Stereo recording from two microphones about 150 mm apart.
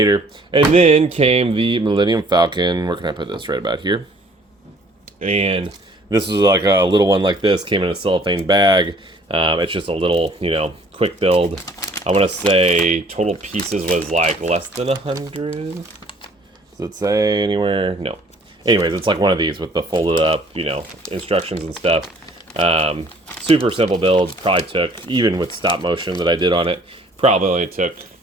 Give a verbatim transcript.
And then came the Millennium Falcon. Where can I put this? Right about here. And this was like a little one like this. Came in a cellophane bag. Um, it's just a little, you know, quick build. I want to say total pieces was like less than a hundred. Does it say anywhere? No. Anyways, it's like one of these with the folded up, you know, instructions and stuff. Um, super simple build. Probably took, even with stop motion that I did on it, probably only took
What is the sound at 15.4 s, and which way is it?
Speech, 30° right (ahead or behind).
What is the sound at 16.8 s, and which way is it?
Speech, 20° right (ahead or behind).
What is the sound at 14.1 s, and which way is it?
Speech, 50° right (ahead or behind).